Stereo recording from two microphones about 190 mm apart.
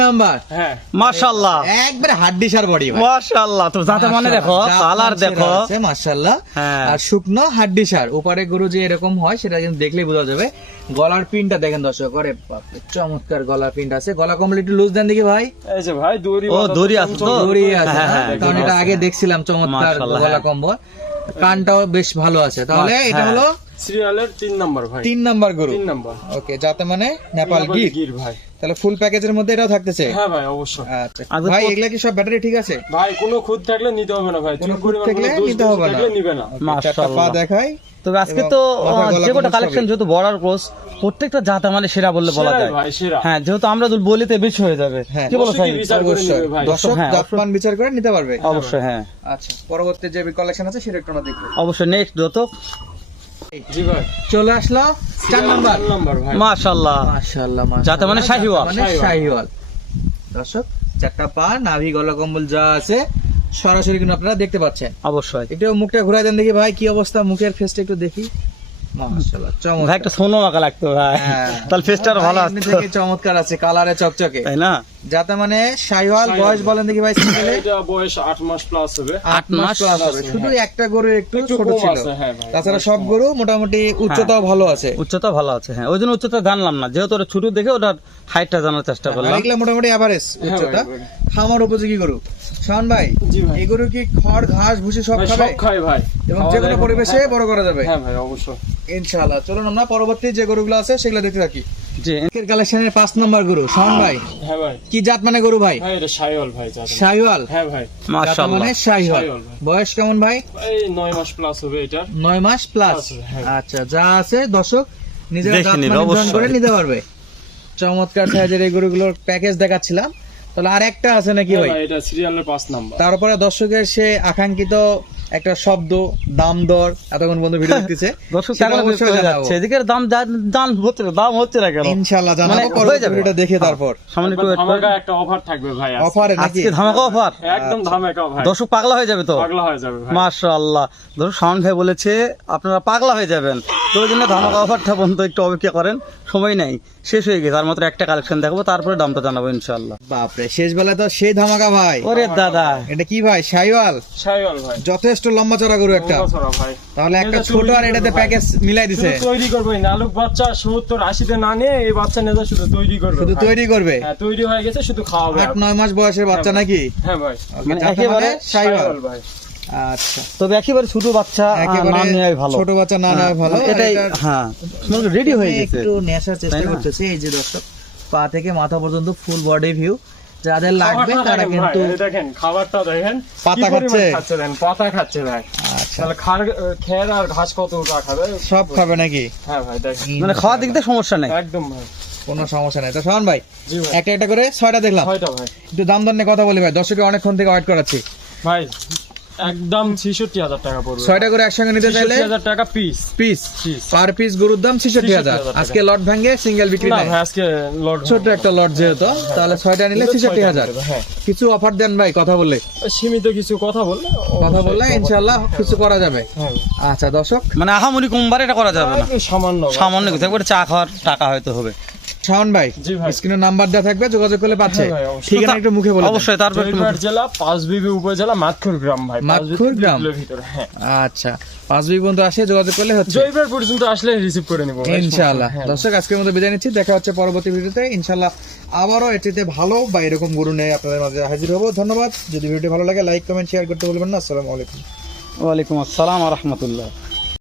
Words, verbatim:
Number হ্যাঁ মাশাআল্লাহ একবারে হাড্ডিসার বডি ভাই মাশাআল্লাহ তো যাতে মানে দেখো কালার দেখো আছে মাশাআল্লাহ আর শুকনো হাড্ডিসার উপরে গরু যে এরকম হয় সেটা কিন্তু দেখলেই বোঝা যাবে গলার পিনটা দেখেন দর্শক আরে চমৎকার গলার পিনটা আছে গলা কমপ্লিট লুজ দেন দেখি ভাই এই যে ভাই দড়ি ও দড়ি আছে তো দড়ি আছে কারণ এটা আগে দেখছিলাম চমৎকার গলা কম্বল কানটাও বেশ ভালো আছে তাহলে এটা হলো সিরিয়ালের তিন নাম্বার ভাই তিন নাম্বার গরু তিন নাম্বার ওকে যাতে মানে নেপাল গির ভাই তাহলে ফুল প্যাকেজের মধ্যে এটাও থাকতেছে হ্যাঁ ভাই অবশ্যই আচ্ছা ভাই এগুলা কি সব ব্যাটারি ঠিক আছে ভাই কোনো খুদ থাকলে নিতে হবে না ভাই কোনো খুদ থাকলে নিতে হবে না নিবে না মাশাআল্লাহ দেখাই তবে আজকে তো যে কোটা কালেকশন যেহেতু বর্ডার ক্রস প্রত্যেকটা জাত মানে সেরা বললে বলা যায় হ্যাঁ যেহেতু আমরা যদি বলিতে বেশি হয়ে যাবে কি বলো ভাই অবশ্যই দর্শক জাতমান বিচার করে নিতে পারবে অবশ্যই হ্যাঁ আচ্ছা পরবর্তী যে কালেকশন আছে সেটা একটু আমরা দেখব অবশ্যই নেক্সট যত জি ভাই চলে আসলো চার নাম্বার নাম্বার ভাই মাশাআল্লাহ মাশাআল্লাহ যাতে মানে শাহিওয়াল মানে শাহিওয়াল দর্শক চারটা পা নাভি গলা কম্বল যা আছে সরাসরি কিন্তু আপনারা দেখতে পাচ্ছেন অবশ্যই একটু মুখটা ঘুরাই দেন দেখি ভাই কি অবস্থা মুখের ফেসটা একটু দেখি মাশাআল্লাহ চমৎকার ভাই একটা সোনো মাখা লাগতো ভাই তাহলে ফেসটা ভালো আছে এমনি থেকে চমৎকার আছে কালারে চকচকে তাই না যাতে মানে শাহিওয়াল বয়স বলেন দেখি ভাই এটা বয়স আট মাস প্লাস হবে আট মাস প্লাস হবে শুধু একটা গরু একটু ছোট ছিল তাছাড়া সব গরু মোটামুটি উচ্চতাও ভালো আছে উচ্চতা ভালো আছে হ্যাঁ ওইজন্য উচ্চতা জানলাম না যেহেতু ওটা ছোট দেখে ওটার হাইটটা জানার চেষ্টা করলাম এগুলা মোটামুটি এভারেজ উচ্চতা খামার উপযোগী গরু শাওন ভাই এই গরু কি খড় ঘাস ভুসি সব খাবে সব খায় ভাই এবং যে কোনো পরিবেশে বড় করা যাবে হ্যাঁ ভাই অবশ্যই ইনশাআল্লাহ চলুন আমরা পরবর্তী যে গরুগুলো আছে সেগুলো দেখতে থাকি জি এর কালেকশনের পাঁচ নাম্বার গরু শাওন ভাই হ্যাঁ ভাই কি জাত মানে গরু ভাই ভাই এটা শাহিওয়াল ভাই জাত শাহিওয়াল হ্যাঁ ভাই মাশাআল্লাহ মানে শাহিওয়াল বয়স কেমন ভাই এই নয় মাস প্লাস হবে এটা নয় মাস প্লাস আচ্ছা যা আছে দর্শক নিজেরা জাত মানে করে নিতে পারবে চমৎকার সাইজের এই গরুগুলোর প্যাকেজ দেখাচ্ছিলাম তাহলে আর একটা আছে নাকি ভাই এটা সিরিয়ালের পাঁচ নাম্বার তারপরে দর্শকের সে আকাঙ্ক্ষিত একটা শব্দ দাম দর এতক্ষণ বন্ধু ভিডিও দেখতেছে দর্শক অবশ্যই জানাবো সেদিকের দাম দাম হচ্ছে না দাম হচ্ছে না কেন ইনশাআল্লাহ জানাবো পরবর্তী ভিডিওটা দেখে তারপর সামনে একটু ধামাকা একটা অফার থাকবে ভাই অফারে নাকি আজকে ধামাকা অফার একদম ধামাকা ভাই দর্শক পাগলা হয়ে যাবে তো পাগলা হয়ে যাবে ভাই মাশাআল্লাহ দর্শক শাওন ভাই বলেছে আপনারা পাগলা হয়ে যাবেন তো ওইজন্য ধামাকা অফারটা বন্ধ একটু অপেক্ষা করেন সময় নাই শেষ হয়ে গেছে আর মাত্র একটা কালেকশন দেখাবো তারপরে দামটা জানাবো ইনশাআল্লাহ বাপ রে শেষ বেলা তো সেই ধামাকা ভাই ওরে দাদা এটা কি ভাই শাহিওয়াল শাহিওয়াল ভাই যথেষ্ট লম্বা চড়া গরু একটা ভাই তাহলে একটা ছোট আর এটাতে প্যাকেজ মিলাই দিয়েছে তৈরি করবে নালুক বাচ্চা সত্তর আশি তে না নিয়ে এই বাচ্চা নেজা শুধু তৈরি করবে শুধু তৈরি করবে হ্যাঁ তৈরি হয়ে গেছে শুধু খাওয়াবে আট নয় মাস বয়সের বাচ্চা নাকি হ্যাঁ ভাই মানে একেবারে শাহিওয়াল ভাই আচ্ছা তবে একেবারে ছোট বাচ্চা না নেওয়াই ভালো ছোট বাচ্চা না নেওয়াই ভালো এটাই হ্যাঁ মানে রেডি হয়ে গেছে একটু নেশার চেষ্টা করতেছে এই যে দর্শক পা থেকে মাথা পর্যন্ত ফুল বডি ভিউ যাদের লাগবে তারা কিন্তু দেখেন খাবারটা দেখেন পাতা খাচ্ছে খাচ্ছে দেন পাতা খাচ্ছে ভাই আচ্ছা তাহলে খার খের আর ঘাস কত খাবে সব খাবে নাকি হ্যাঁ ভাই দেখেন মানে খাওয়া দিক দিয়ে সমস্যা নাই একদম ভাই কোনো সমস্যা নাই তো শাওন ভাই একটা একটা করে ছয়টা দেখলাম ছয়টা ভাই একটু দাম দর নিয়ে কথা বলি ভাই দর্শকে অনেকক্ষণ থেকে ওয়েট করাচ্ছি ভাই একদম ছেষট্টি হাজার টাকা পড়বে ছয়টা করে একসঙ্গে নিতে চাইলে ছেষট্টি হাজার টাকা পিস পিস পার পিস গরুর দাম ছেষট্টি হাজার আজকে লট ভাঙে সিঙ্গেল বিক্রি না ভাই আজকে লট ছোট একটা লট যেহেতু তাহলে ছয়টা নিলে ছেষট্টি হাজার কিছু অফার দেন ভাই কথা বললে সীমিত কিছু কথা বললে কথা বললে ইনশাআল্লাহ কিছু করা যাবে আচ্ছা দর্শক মানে আহামরি কমবার এটা করা যাবে না সামান্য সামান্য কিছু একবার চা খাওয়ার টাকা হয়তো হবে শাওন ভাই স্ক্রিনে নাম্বার দেওয়া থাকবে যোগাযোগ করলে পাচ্ছে ঠিকানা একটু মুখে বলে অবশ্যই তারপর জয়পুরহাট জেলা পাঁচবিবি উপজেলা মাতখুর গ্রাম ভাই মাতখুর গ্রাম হ্যাঁ আচ্ছা পাঁচবিবি পর্যন্ত আসে যোগাযোগ করলে হচ্ছে জয়পুরহাট পর্যন্ত আসলে রিসিভ করে নিব ইনশাআল্লাহ দর্শক আজকের মতো বিদায় নিচ্ছি দেখা হচ্ছে পরবর্তী ভিডিওতে ইনশাআল্লাহ আবারো এটিতে ভালো বা এরকম গরু নিয়ে আপনাদের মাঝে হাজির হব ধন্যবাদ যদি ভিডিওটি ভালো লাগে লাইক কমেন্ট শেয়ার করতে ভুলবেন না আসসালামু আলাইকুম ওয়া আলাইকুম আসসালাম ওয়া রাহমাতুল্লাহ।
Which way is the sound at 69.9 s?
10° right (ahead or behind).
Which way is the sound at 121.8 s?
45° left (ahead or behind).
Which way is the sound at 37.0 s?
35° right (ahead or behind).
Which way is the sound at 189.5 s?
15° left (ahead or behind).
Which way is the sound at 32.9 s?
30° left (ahead or behind).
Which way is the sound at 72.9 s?
55° right (ahead or behind).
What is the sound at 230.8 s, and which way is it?
Speech, 45° right (ahead or behind).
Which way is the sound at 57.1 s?
60° right (ahead or behind).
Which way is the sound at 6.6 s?
15° right (ahead or behind).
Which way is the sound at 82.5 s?
40° right (ahead or behind).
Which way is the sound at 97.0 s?
55° right (ahead or behind).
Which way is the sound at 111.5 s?
50° left (ahead or behind).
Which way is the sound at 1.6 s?
45° right (ahead or behind).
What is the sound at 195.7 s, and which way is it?
Speech, 50° right (ahead or behind).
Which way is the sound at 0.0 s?
50° right (ahead or behind).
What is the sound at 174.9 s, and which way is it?
Speech, 15° right (ahead or behind).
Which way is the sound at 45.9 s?
35° right (ahead or behind).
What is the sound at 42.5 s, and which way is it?
Speech, 25° left (ahead or behind).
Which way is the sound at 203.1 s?
60° right (ahead or behind).